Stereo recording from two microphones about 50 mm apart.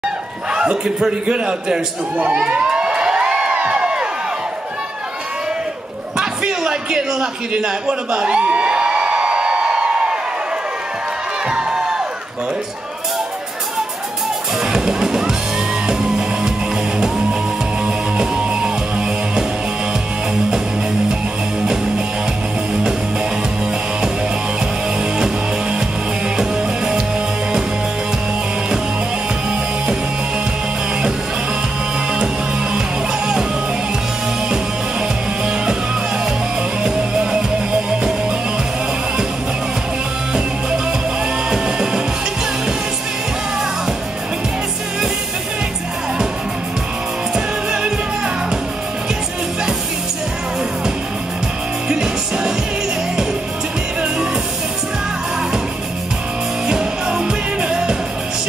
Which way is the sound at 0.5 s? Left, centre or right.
Centre.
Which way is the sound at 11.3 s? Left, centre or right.
Centre.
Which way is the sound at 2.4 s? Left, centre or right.
Centre.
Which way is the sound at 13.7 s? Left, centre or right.
Centre.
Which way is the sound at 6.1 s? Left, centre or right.
Centre.